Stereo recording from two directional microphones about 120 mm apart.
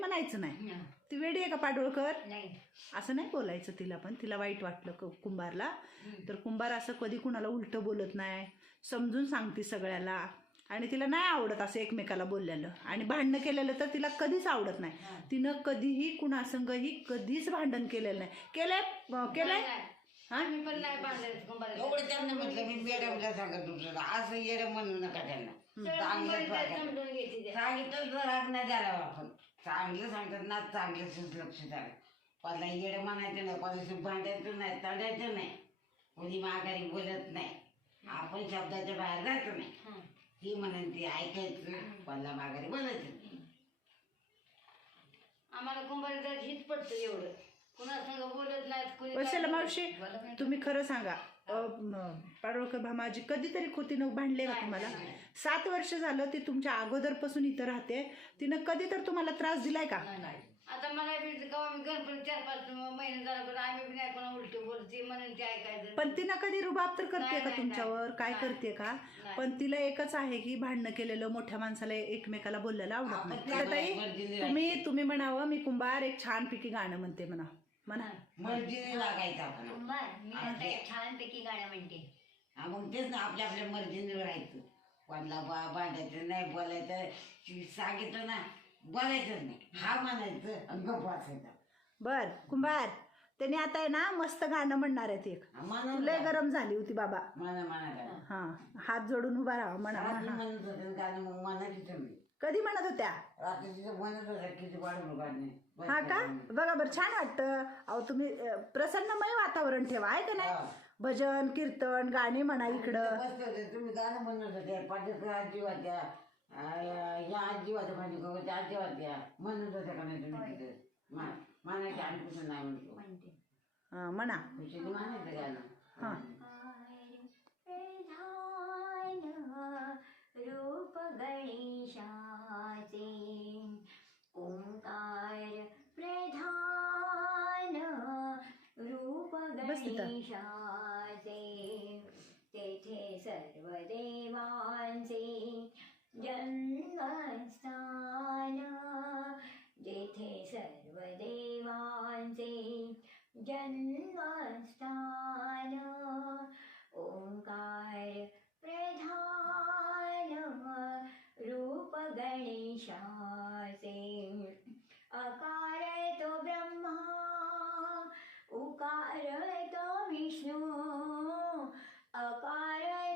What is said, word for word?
म्हणायचं नाही. ती वेडी आहे का पाडळकर? नाही, असं नाही बोलायचं तिला. पण तिला वाईट वाटलं कुंभारला. तर कुंभार असं कधी कुणाला उलटं बोलत नाही, समजून सांगते सगळ्याला. आणि तिला नाही आवडत असं एकमेकाला बोललेलं आणि भांडणं केलेलं तर तिला कधीच आवडत नाही. तिनं कधीही कुणासंगही कधीच भांडण केलेलं नाही. केलंय केलंय हा मी पण नाही भांडण. एवढं त्यांना म्हटलं मी मॅडमला सांगत होतो असं येडं म्हणू नका त्यांना. सांगितलं राग नाही द्यायला आपण. चांगलं सांगतात ना, चांगलं लक्ष द्यावं. पहिला येडं म्हणायचं नाही, पहिला भांडायचं नाही, तडायचं नाही, कोणी माघारी बोलत नाही, आपण शब्दाच्या बाहेर जायचं नाही. ती म्हणून ती ऐकायचं, पहिला माघारी बोलायचं. आम्हाला कुंभारीचा हित पडतं एवढं. कुणासंग बोलत नाहीत. वैशाली मावशी तुम्ही खरं सांगा, पाडळकर भामाजी कधीतरी खोतीनं भांडले का तुम्हाला? सात वर्ष झालं ती तुमच्या अगोदरपासून इथं राहते. तिनं कधी तर तुम्हाला त्रास दिलाय का? आता मला गणपती चार पाच महिने झाला आम्ही बी नाही कोणा उलट बोलते म्हणून ते ऐकायचं. पण तिनं कधी रुबाब तर करते का तुमच्यावर? काय करते का? पण तिला एकच आहे की भांडणं केलेलं, मोठ्या माणसाला एकमेकाला बोललेलं आवडत नाही. तुम्ही तुम्ही म्हणावं मी कुंभार एक छानपैकी गाणं म्हणते म्हणा म्हणा मर्जीने लागायचं आपण. छानपैकी गाणं म्हणते मग तेच ना, आपल्या आपल्या मर्जीने राहायचं. कोणाला बा भांडायचं नाही, बोलायचं. सांगितलं ना बोलायचं नाही, हा म्हणायचं आणि गप्प वाचायचं. बर कुंभार त्याने आता आहे ना मस्त गाणं म्हणणार आहेत. एक लय गरम झाली होती बाबा. म्हणा म्हणा हा हात जोडून उभा राहा म्हणा. म्हणत होते गाणं मग म्हणायचं. कधी म्हणत होत्या? रात्री म्हणत होत्या किती वाढवून गाणे. हा का? बघा बरं छान वाटतं. अहो तुम्ही प्रसन्नमय वातावरण ठेवा आहे का नाही? भजन कीर्तन गाणे म्हणा इकडं. तुम्ही गाणं म्हणत होते, पाठीकर आजी होत्या, या आजी होत्या, माझी आजी होत्या, म्हणत होत्या का नाही तुम्ही तिथे? म्हणायचे आम्ही कुठं नाही म्हणतो. हा म्हणा म्हणायचं गाणं. हा रूप गणेशाचे ओंकार प्रधान रूप गणेशाचे तेथे सर्व देवांचे जन्मस्थान जेथे सर्व देवांचे जन्मस्थान ओंकार प्रधान रूप गणेशाचे अकार तो ब्रह्मा उकार तो विष्णू अकार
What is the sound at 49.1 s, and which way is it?
A woman's voice, centre (ahead or behind).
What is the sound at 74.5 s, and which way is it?
A woman's voice, 15° right (ahead or behind).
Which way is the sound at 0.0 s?
10° right (ahead or behind).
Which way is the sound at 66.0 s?
10° right (ahead or behind).